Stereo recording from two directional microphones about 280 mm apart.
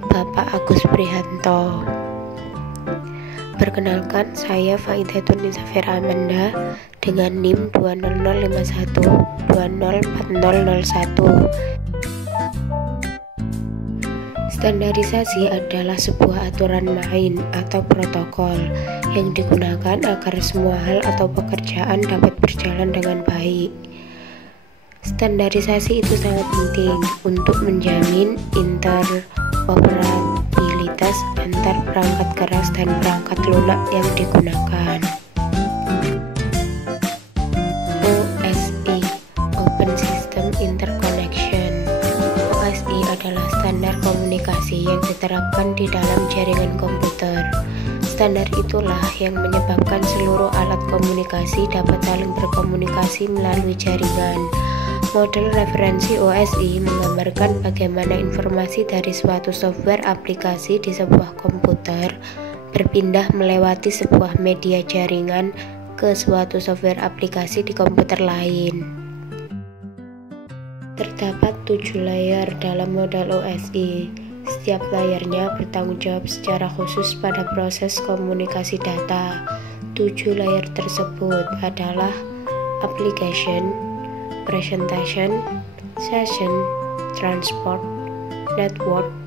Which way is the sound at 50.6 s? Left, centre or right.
Right.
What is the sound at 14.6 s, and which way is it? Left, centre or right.
Speech, right.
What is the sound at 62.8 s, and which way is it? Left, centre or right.
Speech, right.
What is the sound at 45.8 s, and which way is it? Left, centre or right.
Speech, right.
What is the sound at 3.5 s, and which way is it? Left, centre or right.
Speech, right.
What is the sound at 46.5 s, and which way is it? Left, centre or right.
Speech, centre.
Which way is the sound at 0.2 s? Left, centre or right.
Right.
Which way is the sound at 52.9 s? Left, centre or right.
Right.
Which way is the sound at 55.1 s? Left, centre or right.
Right.